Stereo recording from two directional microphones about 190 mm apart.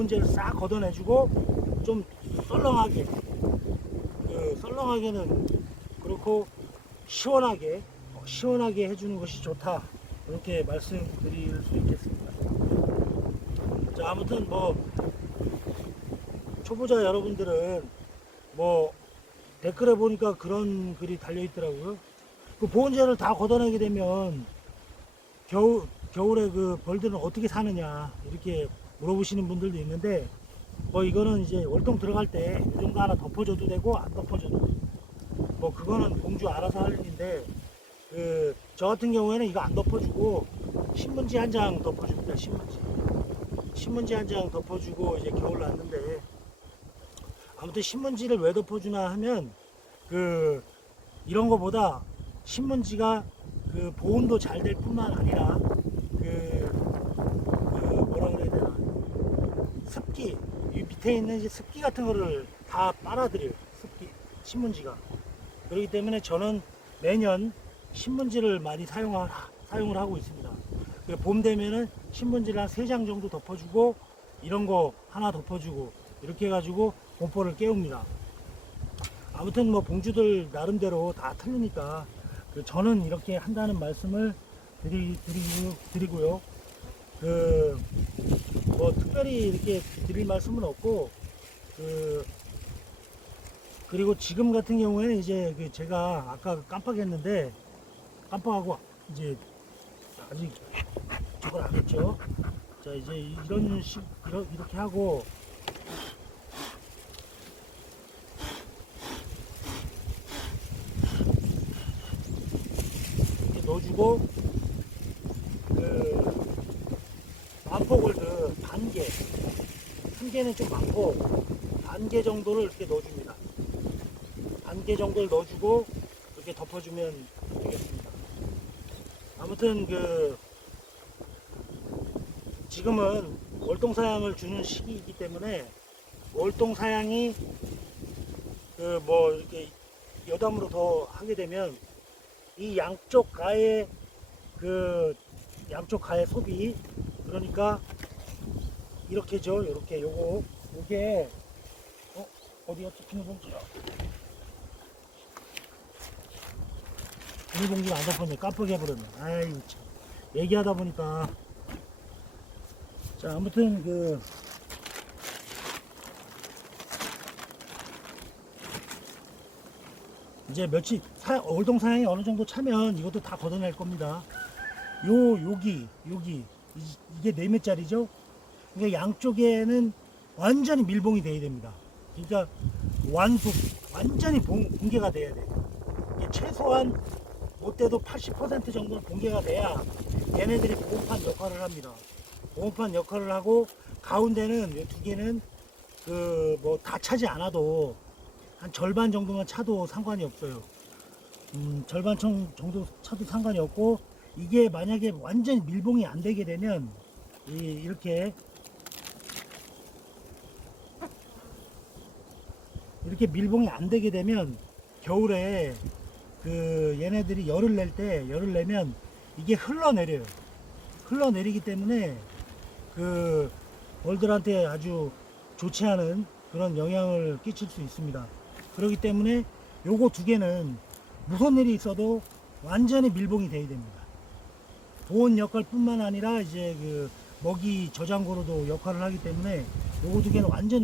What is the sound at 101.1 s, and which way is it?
Dog, 15° left (ahead or behind).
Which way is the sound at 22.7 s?
5° left (ahead or behind).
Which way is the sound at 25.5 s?
5° left (ahead or behind).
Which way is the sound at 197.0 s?
Centre (ahead or behind).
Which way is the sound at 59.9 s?
Centre (ahead or behind).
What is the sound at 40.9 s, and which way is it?
Speech, centre (ahead or behind).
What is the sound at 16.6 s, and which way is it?
Speech, centre (ahead or behind).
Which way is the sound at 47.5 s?
5° left (ahead or behind).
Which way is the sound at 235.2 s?
Centre (ahead or behind).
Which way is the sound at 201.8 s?
Centre (ahead or behind).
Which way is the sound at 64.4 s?
5° left (ahead or behind).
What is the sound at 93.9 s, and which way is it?
Speech, 5° left (ahead or behind).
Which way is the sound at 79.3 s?
5° left (ahead or behind).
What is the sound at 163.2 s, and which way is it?
Speech, 10° right (ahead or behind).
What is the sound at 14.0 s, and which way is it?
Speech, centre (ahead or behind).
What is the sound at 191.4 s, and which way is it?
Speech, 5° left (ahead or behind).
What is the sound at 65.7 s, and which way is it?
Speech, centre (ahead or behind).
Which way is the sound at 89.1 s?
5° left (ahead or behind).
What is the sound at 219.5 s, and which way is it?
Speech, 5° left (ahead or behind).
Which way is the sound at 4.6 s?
Centre (ahead or behind).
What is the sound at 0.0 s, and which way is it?
Speech, 5° left (ahead or behind).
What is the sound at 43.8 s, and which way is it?
Speech, centre (ahead or behind).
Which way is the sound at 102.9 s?
5° left (ahead or behind).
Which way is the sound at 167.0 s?
Centre (ahead or behind).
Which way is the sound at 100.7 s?
35° left (ahead or behind).